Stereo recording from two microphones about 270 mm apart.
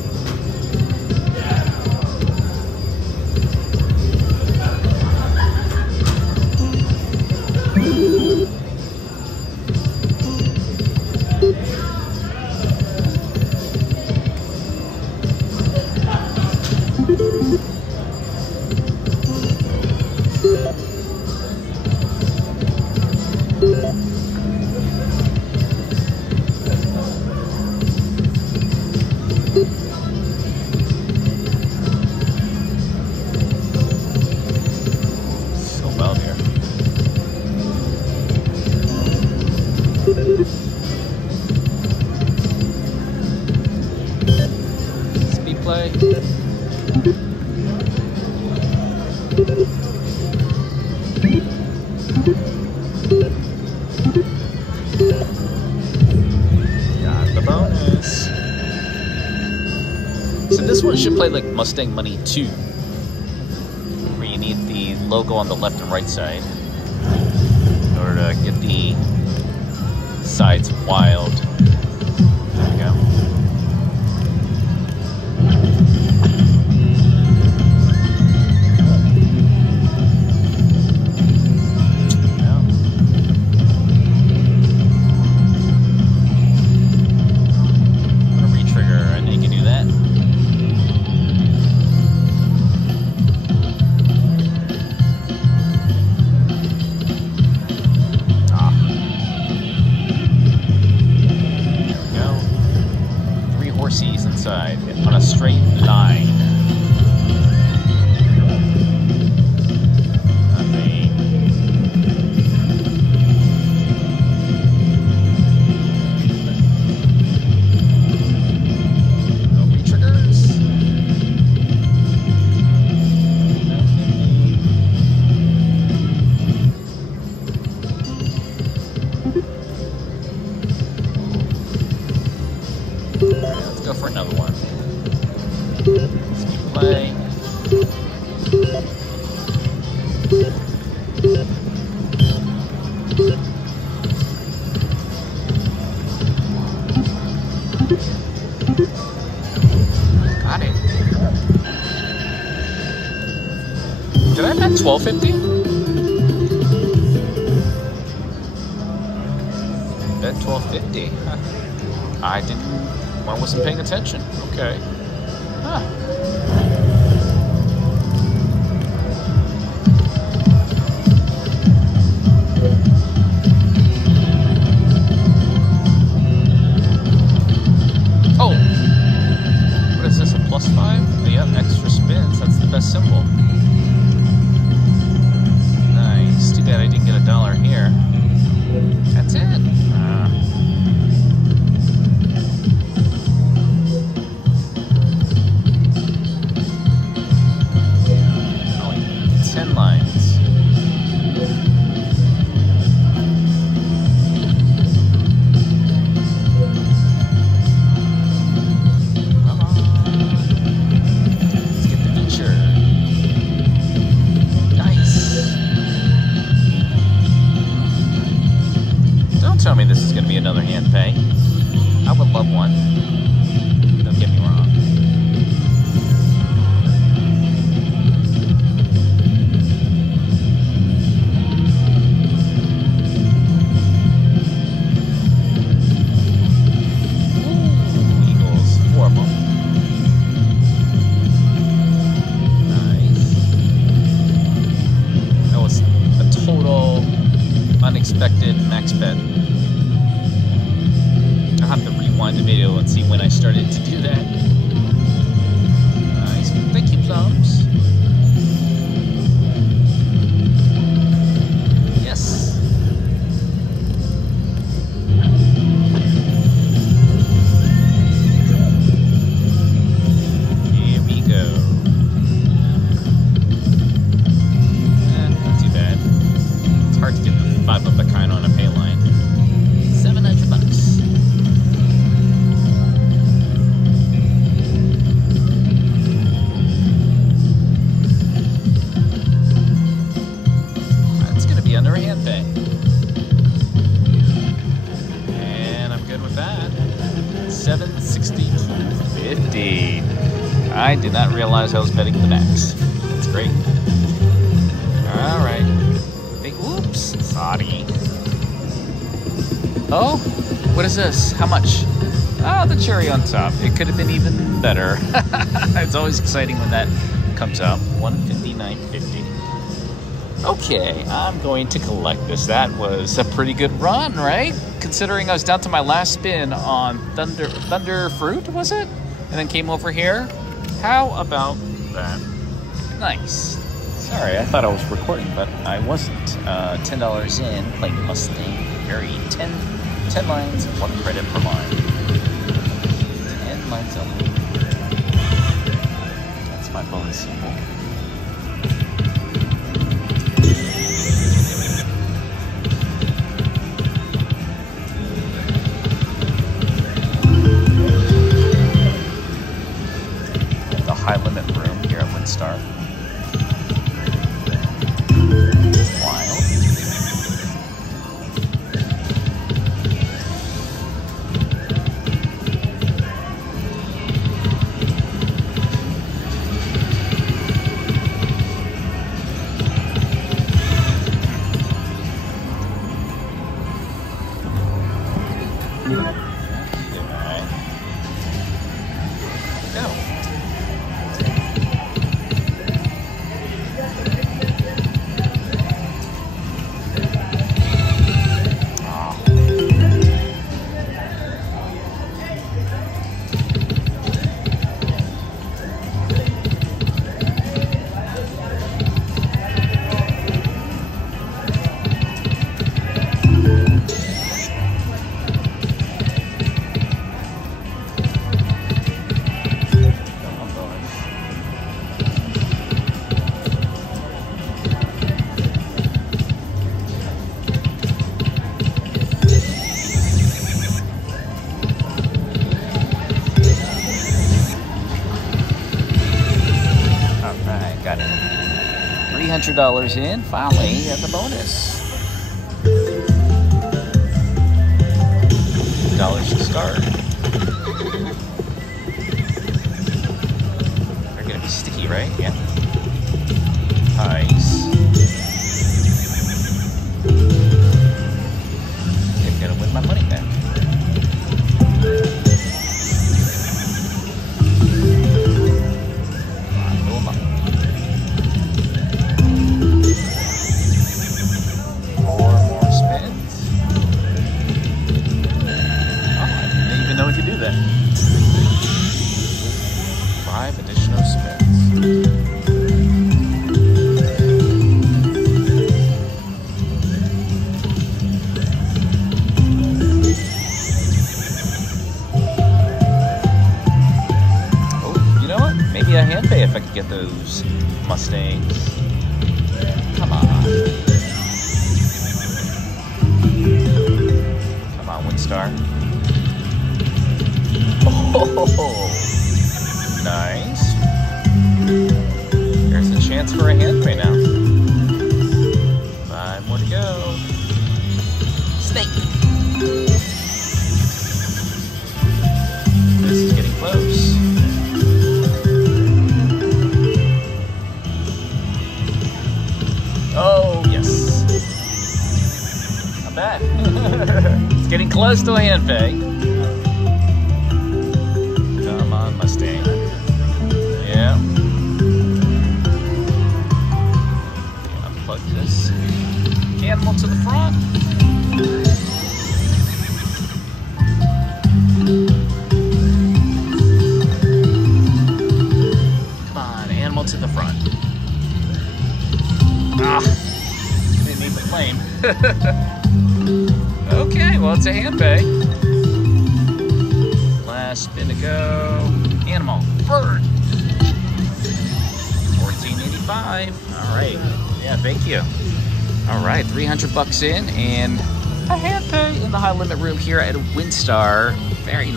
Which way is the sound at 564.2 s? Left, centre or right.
Centre.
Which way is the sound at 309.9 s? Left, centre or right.
Centre.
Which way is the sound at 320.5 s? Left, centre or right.
Centre.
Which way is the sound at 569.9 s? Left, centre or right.
Centre.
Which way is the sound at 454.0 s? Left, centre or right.
Centre.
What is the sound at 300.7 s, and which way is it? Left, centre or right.
Music, centre.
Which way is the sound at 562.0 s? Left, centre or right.
Centre.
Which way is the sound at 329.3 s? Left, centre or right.
Centre.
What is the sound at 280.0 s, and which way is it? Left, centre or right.
Music, centre.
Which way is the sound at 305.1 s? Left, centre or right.
Centre.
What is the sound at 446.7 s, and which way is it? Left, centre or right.
Vehicle, centre.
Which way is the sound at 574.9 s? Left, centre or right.
Centre.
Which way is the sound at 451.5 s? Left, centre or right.
Centre.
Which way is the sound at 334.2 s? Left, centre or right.
Centre.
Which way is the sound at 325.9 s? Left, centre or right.
Centre.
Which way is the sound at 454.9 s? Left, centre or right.
Centre.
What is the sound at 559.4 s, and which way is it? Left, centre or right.
Music, centre.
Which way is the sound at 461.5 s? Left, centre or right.
Centre.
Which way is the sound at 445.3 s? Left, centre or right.
Centre.